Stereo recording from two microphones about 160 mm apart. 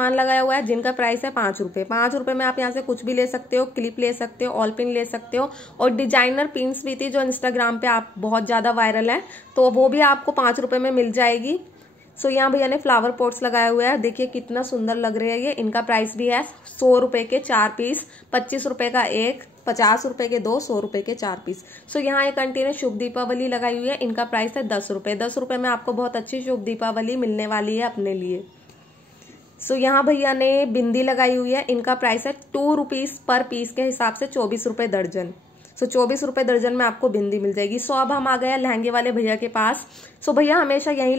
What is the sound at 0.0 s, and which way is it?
A woman's voice, 10° left (ahead or behind).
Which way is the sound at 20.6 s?
20° left (ahead or behind).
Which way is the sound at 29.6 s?
15° left (ahead or behind).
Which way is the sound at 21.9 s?
10° left (ahead or behind).